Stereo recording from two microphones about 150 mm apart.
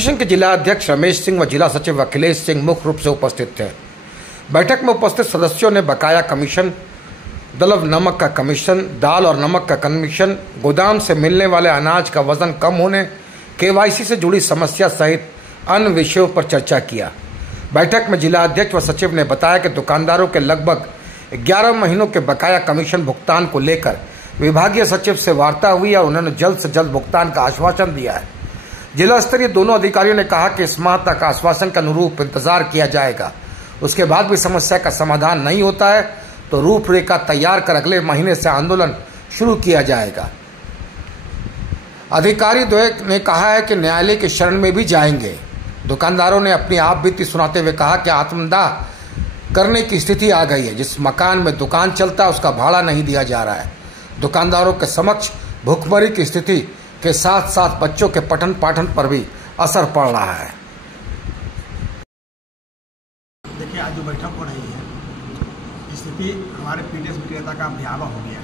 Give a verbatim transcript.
के जिला अध्यक्ष रमेश सिंह व जिला सचिव अखिलेश सिंह मुख्य रूप से उपस्थित थे। बैठक में उपस्थित सदस्यों ने बकाया कमीशन, दलव नमक का कमीशन, दाल और नमक का कमीशन, गोदाम से मिलने वाले अनाज का वजन कम होने, केवाईसी से जुड़ी समस्या सहित अन्य विषयों पर चर्चा किया। बैठक में जिला अध्यक्ष व सचिव ने बताया कि दुकानदारों के लगभग ग्यारह महीनों के बकाया कमीशन भुगतान को लेकर विभागीय सचिव से वार्ता हुई और उन्होंने जल्द से जल्द भुगतान का आश्वासन दिया है। जिला स्तरीय दोनों अधिकारियों ने कहा कि इस माह तक आश्वासन के अनुरूप इंतजार किया जाएगा। उसके बाद भी समस्या का समाधान नहीं होता है तो रूपरेखा तैयार कर अगले महीने से आंदोलन शुरू किया जाएगा। अधिकारी द्वय ने कहा है कि न्यायालय की शरण में भी जाएंगे। दुकानदारों ने अपनी आप बीती सुनाते हुए कहा कि आत्मदाह करने की स्थिति आ गई है। जिस मकान में दुकान चलता है उसका भाड़ा नहीं दिया जा रहा है। दुकानदारों के समक्ष भुखमरी की स्थिति के साथ साथ बच्चों के पठन पाठन पर भी असर पड़ रहा है। देखिए, आज जो बैठक हो रही है, स्थिति हमारे पीडीएस विक्रेता का भयावह हो गया है।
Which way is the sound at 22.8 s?
15° right (ahead or behind).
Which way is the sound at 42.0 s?
25° right (ahead or behind).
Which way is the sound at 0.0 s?
5° right (ahead or behind).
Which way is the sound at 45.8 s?
25° right (ahead or behind).